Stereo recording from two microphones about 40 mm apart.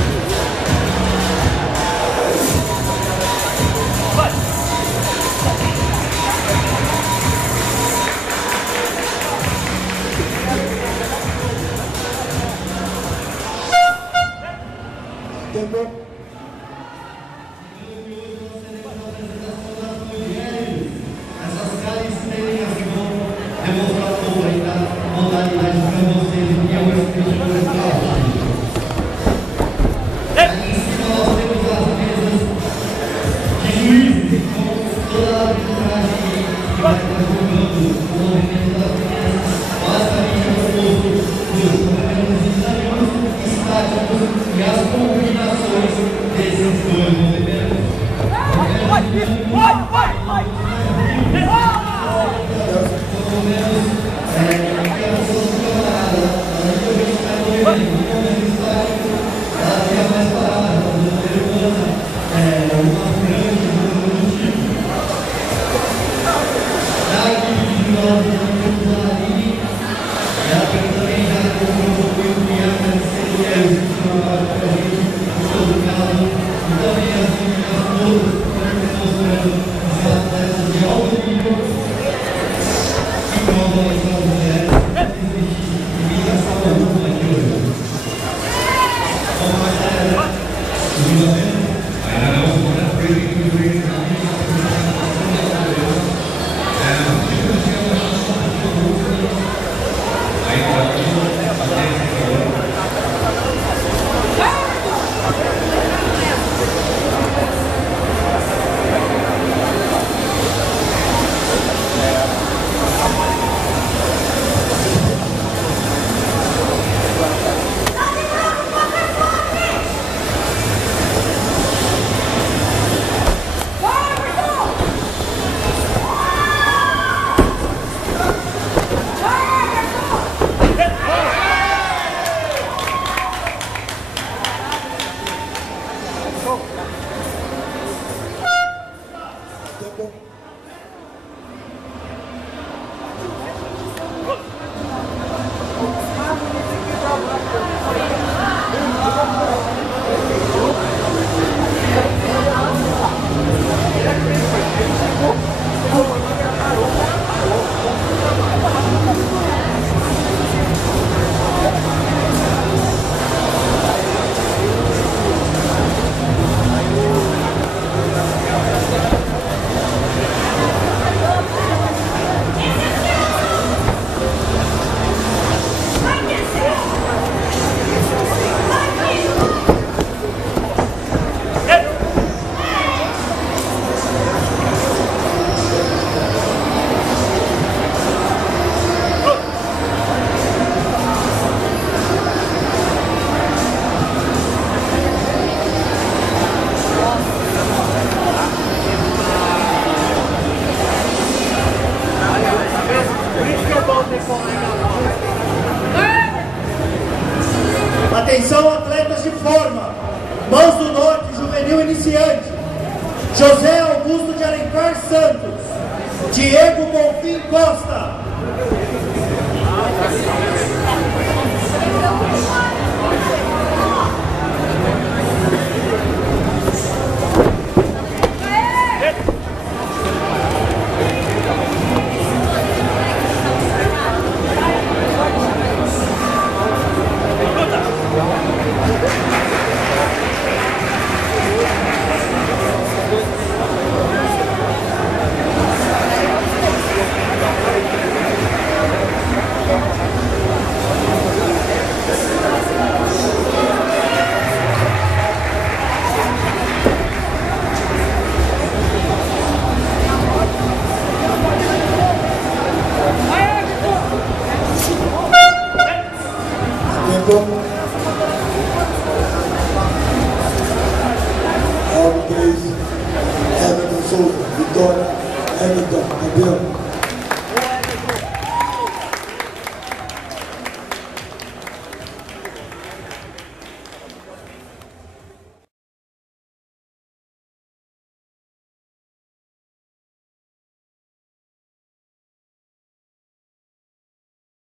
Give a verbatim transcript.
Tiempo. Essas calistênicas que vão demonstrar um pouco aí da modalidade para vocês, o que é o espírito musical. Ali em cima nós temos as mesas de juízes, com toda a arbitragem que vai estar jogando o movimento das crianças, basicamente composto dos movimentos dinâmicos, estáticos e as combinações desses dois movimentos. Vai, vai, vai! Pelo menos, que a pessoa do camarada, ela não vai estar movendo, no momento estático, ela fica mais parada, ela não levanta uma grande do tipo. Na equipe de nós, nós temos a Aline, ela também já comprou um pouco de criança, seria isso que ela faz para a gente, em todo caso, e também as meninas todas, mostrando os atletas de alto nível que provam as suas mulheres e vida saudável aqui hoje. Vamos mais tarde, o julgamento. And I also want to pray for you to raise your hands and you can see how much I got you. Atenção, atletas de forma. Mãos do Norte, juvenil iniciante. José Augusto de Alencar Santos. Diego Bonfim Costa. Everton Souza, Vitória, Everton, campeão.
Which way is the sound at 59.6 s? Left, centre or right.
Centre.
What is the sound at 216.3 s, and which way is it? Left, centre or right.
Speech, left.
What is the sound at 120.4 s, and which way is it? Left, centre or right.
Vehicle, centre.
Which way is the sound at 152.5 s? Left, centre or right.
Centre.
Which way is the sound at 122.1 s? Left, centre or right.
Centre.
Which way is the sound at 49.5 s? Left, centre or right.
Left.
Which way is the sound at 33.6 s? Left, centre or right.
Centre.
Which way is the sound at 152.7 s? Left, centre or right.
Centre.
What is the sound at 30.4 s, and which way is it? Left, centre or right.
Vehicle, centre.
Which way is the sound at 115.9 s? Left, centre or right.
Centre.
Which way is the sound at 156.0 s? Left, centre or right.
Centre.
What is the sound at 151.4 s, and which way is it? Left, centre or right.
Music, centre.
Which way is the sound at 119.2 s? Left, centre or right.
Centre.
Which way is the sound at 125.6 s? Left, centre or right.
Centre.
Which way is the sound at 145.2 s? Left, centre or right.
Centre.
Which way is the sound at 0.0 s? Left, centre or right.
Centre.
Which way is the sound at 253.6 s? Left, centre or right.
Centre.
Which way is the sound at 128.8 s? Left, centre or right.
Centre.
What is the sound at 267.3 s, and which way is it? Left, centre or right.
Music, centre.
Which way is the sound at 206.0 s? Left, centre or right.
Centre.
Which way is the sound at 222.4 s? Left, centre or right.
Centre.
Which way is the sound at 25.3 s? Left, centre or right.
Centre.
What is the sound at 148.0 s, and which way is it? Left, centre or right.
Music, centre.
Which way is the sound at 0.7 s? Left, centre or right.
Centre.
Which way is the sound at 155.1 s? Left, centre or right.
Centre.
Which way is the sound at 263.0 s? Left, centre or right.
Centre.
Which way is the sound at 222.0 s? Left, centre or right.
Centre.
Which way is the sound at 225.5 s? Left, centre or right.
Centre.